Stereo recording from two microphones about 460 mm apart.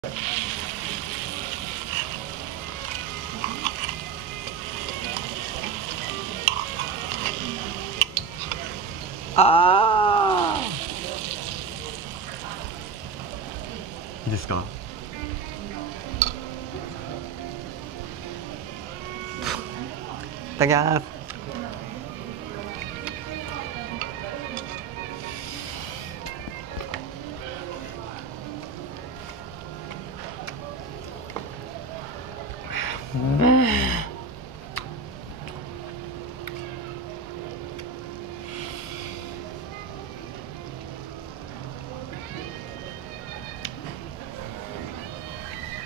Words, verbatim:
ああいいですか。いただきます。うん、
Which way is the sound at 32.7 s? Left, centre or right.
Left.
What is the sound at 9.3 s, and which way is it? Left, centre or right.
Groan, centre.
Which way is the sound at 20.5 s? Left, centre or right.
Centre.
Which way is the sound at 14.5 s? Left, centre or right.
Left.